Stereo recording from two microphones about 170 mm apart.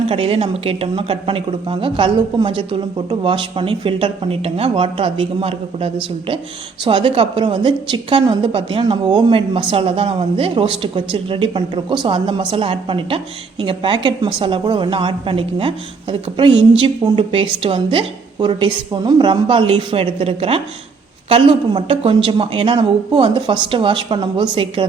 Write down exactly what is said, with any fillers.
கடையில் நம்ம கேட்டோம்னா கட் பண்ணி கொடுப்பாங்க. கல் உப்பு மஞ்சத்தூளும் போட்டு வாஷ் பண்ணி ஃபில்டர் பண்ணிட்டேங்க, வாட்டர் அதிகமாக இருக்கக்கூடாது சொல்லிட்டு. ஸோ அதுக்கப்புறம் வந்து சிக்கன் வந்து பார்த்திங்கன்னா நம்ம ஹோம்மேட் மசாலா தான் நான் வந்து ரோஸ்ட்டுக்கு வச்சு ரெடி பண்ணிட்டுருக்கோம். ஸோ அந்த மசாலா ஆட் பண்ணிவிட்டேன். நீங்கள் பேக்கெட் மசாலா கூட வேணால் ஆட் பண்ணிக்கோங்க. அதுக்கப்புறம் இஞ்சி பூண்டு பேஸ்ட்டு வந்து ஒரு டீஸ்பூனும் ரம்பா லீஃப் எடுத்துருக்கிறேன். கல் உப்பு மட்டும் கொஞ்சமாக, ஏன்னா நம்ம உப்பு வந்து ஃபஸ்ட்டு வாஷ் பண்ணும்போது சேர்க்குறது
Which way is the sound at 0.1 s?
35° right (ahead or behind).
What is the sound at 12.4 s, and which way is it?
A woman's voice, 30° right (ahead or behind).